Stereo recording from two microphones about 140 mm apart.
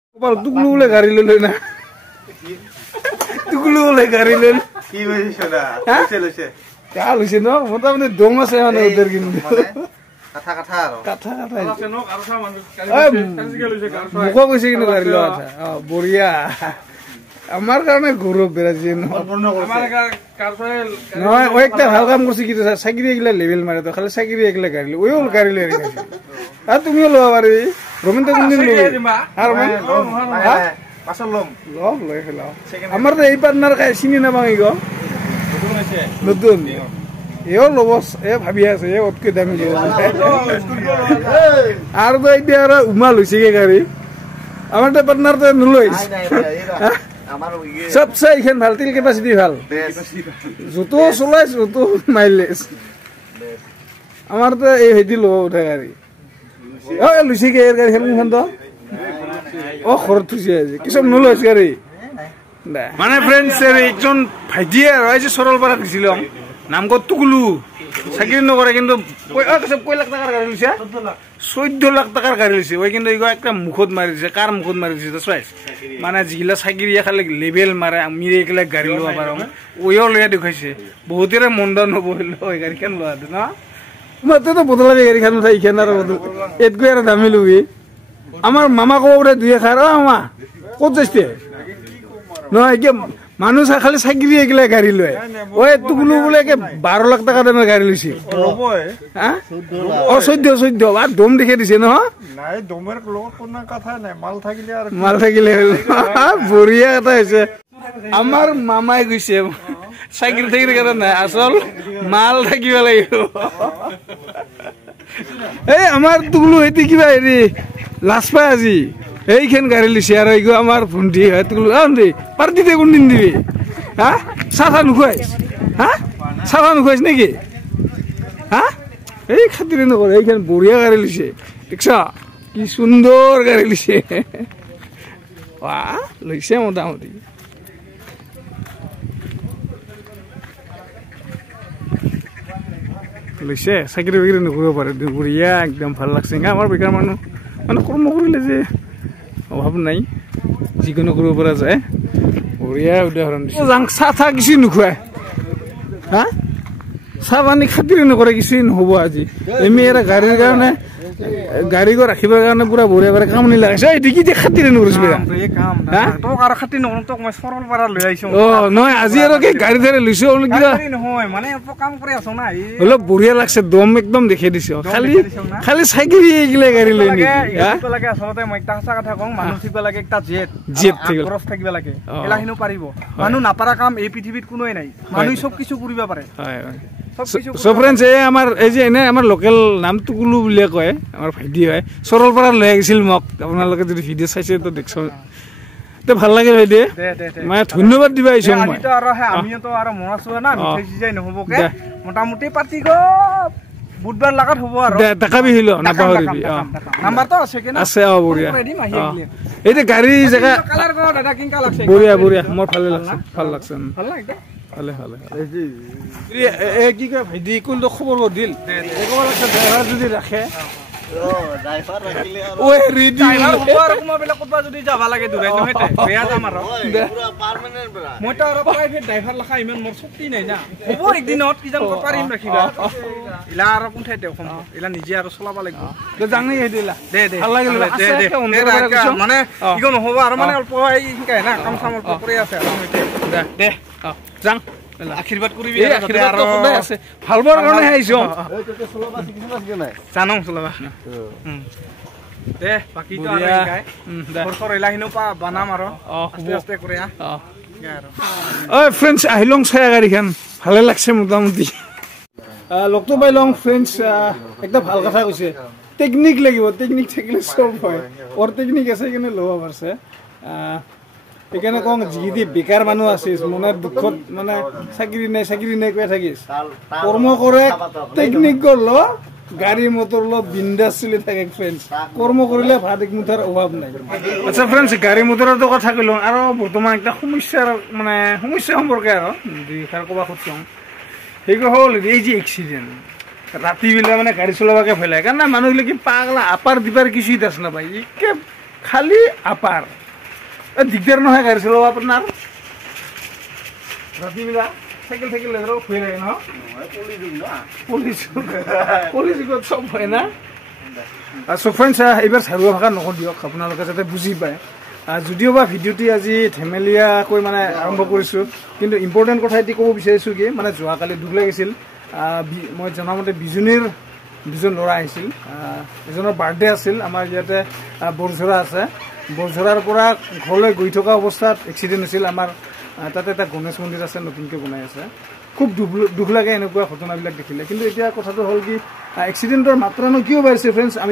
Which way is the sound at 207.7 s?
5° left (ahead or behind).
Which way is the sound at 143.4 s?
15° left (ahead or behind).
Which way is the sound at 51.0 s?
5° left (ahead or behind).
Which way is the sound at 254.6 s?
15° left (ahead or behind).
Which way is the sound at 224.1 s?
20° right (ahead or behind).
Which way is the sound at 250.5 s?
30° left (ahead or behind).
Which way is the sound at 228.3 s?
40° right (ahead or behind).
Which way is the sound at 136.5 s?
5° right (ahead or behind).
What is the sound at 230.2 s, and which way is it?
A woman's voice, 40° right (ahead or behind).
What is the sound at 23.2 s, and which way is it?
A man's voice, 15° left (ahead or behind).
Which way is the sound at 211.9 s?
5° left (ahead or behind).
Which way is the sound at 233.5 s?
25° left (ahead or behind).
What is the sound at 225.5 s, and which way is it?
Speech, 30° right (ahead or behind).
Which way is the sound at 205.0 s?
Centre (ahead or behind).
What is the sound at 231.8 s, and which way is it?
Speech, 30° right (ahead or behind).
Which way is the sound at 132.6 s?
10° left (ahead or behind).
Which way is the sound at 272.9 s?
55° left (ahead or behind).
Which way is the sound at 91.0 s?
5° left (ahead or behind).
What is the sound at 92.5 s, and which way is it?
A man's voice, 10° left (ahead or behind).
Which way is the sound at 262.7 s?
45° left (ahead or behind).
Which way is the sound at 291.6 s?
25° left (ahead or behind).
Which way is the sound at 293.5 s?
15° left (ahead or behind).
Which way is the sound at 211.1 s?
60° left (ahead or behind).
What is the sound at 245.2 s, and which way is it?
Speech, 45° left (ahead or behind).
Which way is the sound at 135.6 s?
10° right (ahead or behind).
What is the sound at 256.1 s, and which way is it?
Speech, 5° right (ahead or behind).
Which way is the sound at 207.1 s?
25° left (ahead or behind).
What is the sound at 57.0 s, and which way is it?
A man's voice, 10° left (ahead or behind).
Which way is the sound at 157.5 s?
15° left (ahead or behind).